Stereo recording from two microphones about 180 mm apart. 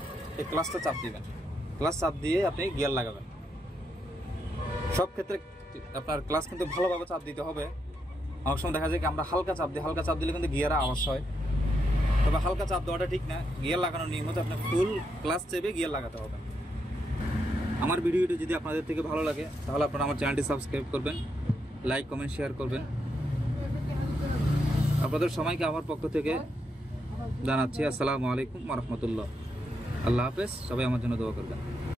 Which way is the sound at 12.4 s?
Centre (ahead or behind).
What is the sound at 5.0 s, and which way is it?
Speech, 15° right (ahead or behind).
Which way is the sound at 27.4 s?
5° right (ahead or behind).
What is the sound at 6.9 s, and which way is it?
Speech, 10° left (ahead or behind).